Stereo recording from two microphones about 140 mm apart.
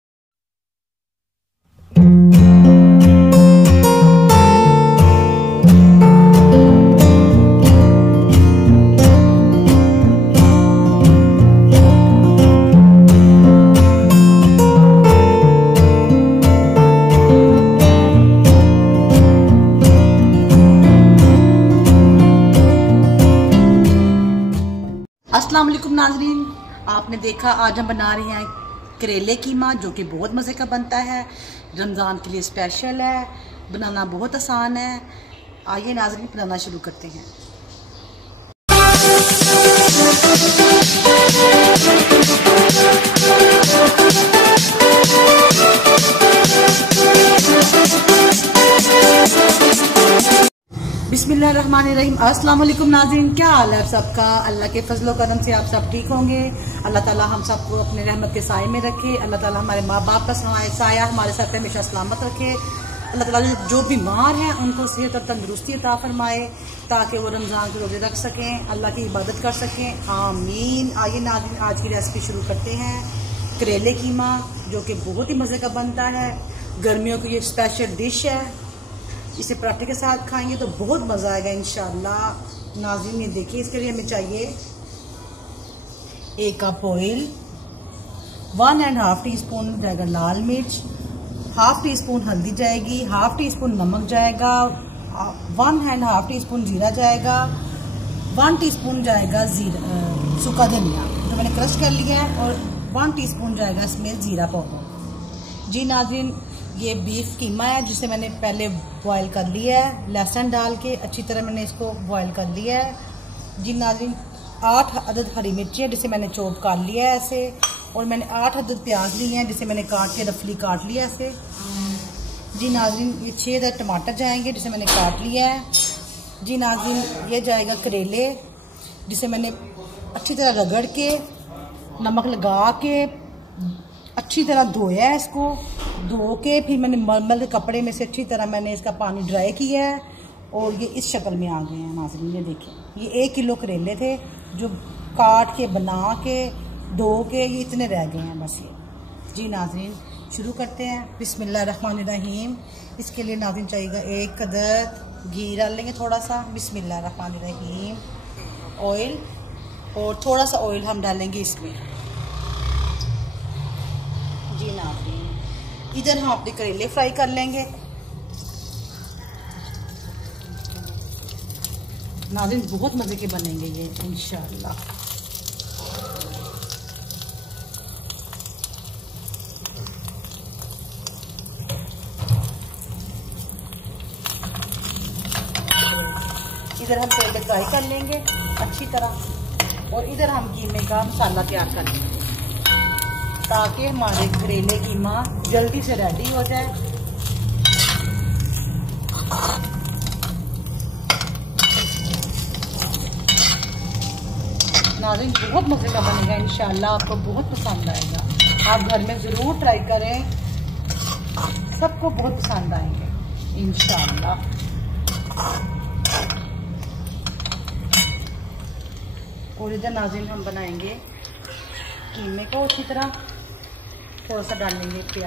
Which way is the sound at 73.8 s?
20° right (ahead or behind).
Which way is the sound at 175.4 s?
Centre (ahead or behind).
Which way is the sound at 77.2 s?
20° right (ahead or behind).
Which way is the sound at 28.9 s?
5° right (ahead or behind).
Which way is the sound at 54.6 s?
Centre (ahead or behind).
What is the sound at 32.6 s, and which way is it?
A woman's voice, 10° left (ahead or behind).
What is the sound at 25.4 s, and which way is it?
A woman's voice, centre (ahead or behind).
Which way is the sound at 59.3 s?
55° right (ahead or behind).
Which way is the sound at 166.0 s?
Centre (ahead or behind).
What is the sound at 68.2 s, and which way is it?
Speech, 15° right (ahead or behind).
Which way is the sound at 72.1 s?
20° right (ahead or behind).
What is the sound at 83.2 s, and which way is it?
Speech, 20° right (ahead or behind).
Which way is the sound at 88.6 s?
15° right (ahead or behind).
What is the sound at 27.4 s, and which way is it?
A woman's voice, 5° right (ahead or behind).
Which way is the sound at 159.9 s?
Centre (ahead or behind).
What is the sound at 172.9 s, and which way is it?
A woman's voice, centre (ahead or behind).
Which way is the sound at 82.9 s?
5° left (ahead or behind).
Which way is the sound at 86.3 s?
70° right (ahead or behind).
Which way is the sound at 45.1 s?
Centre (ahead or behind).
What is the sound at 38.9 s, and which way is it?
Music, centre (ahead or behind).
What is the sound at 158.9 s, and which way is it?
A woman's voice, 10° left (ahead or behind).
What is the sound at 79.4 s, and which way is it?
Speech, 20° right (ahead or behind).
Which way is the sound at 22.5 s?
Centre (ahead or behind).